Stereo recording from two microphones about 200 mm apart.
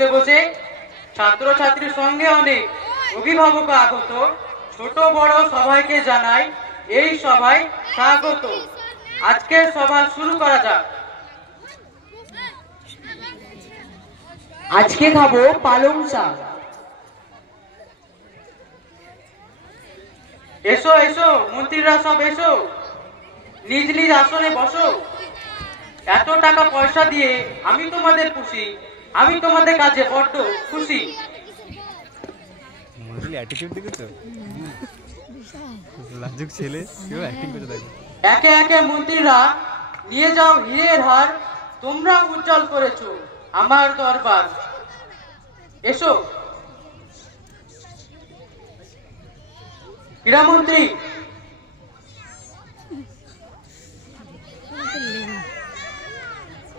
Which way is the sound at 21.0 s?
60° left (ahead or behind).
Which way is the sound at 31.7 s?
40° left (ahead or behind).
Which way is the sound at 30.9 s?
45° left (ahead or behind).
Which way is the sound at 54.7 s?
60° left (ahead or behind).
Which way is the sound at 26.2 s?
60° left (ahead or behind).